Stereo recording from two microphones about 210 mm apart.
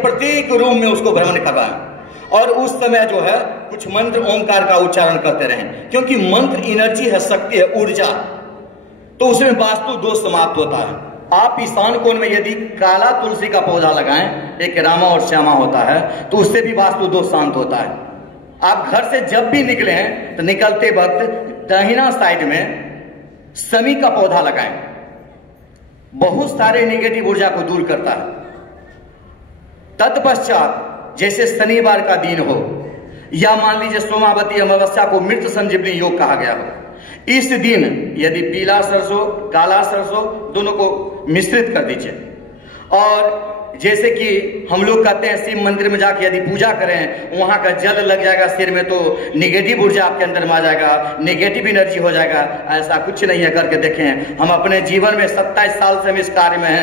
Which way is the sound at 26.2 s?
40° left (ahead or behind).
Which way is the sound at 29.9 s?
40° left (ahead or behind).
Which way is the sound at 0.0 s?
35° left (ahead or behind).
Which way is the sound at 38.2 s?
40° left (ahead or behind).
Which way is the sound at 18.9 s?
40° left (ahead or behind).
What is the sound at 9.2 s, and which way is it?
A man's voice, 35° left (ahead or behind).